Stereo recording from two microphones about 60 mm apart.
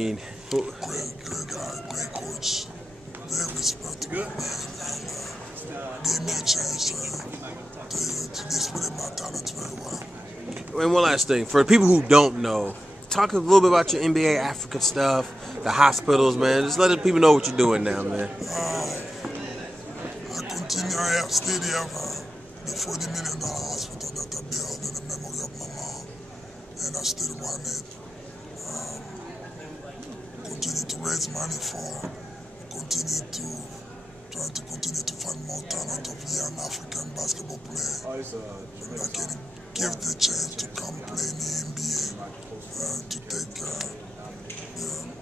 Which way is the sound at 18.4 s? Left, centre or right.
Centre.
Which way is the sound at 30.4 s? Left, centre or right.
Centre.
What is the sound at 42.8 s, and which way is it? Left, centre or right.
Music, centre.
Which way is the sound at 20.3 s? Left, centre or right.
Centre.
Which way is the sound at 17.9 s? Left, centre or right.
Right.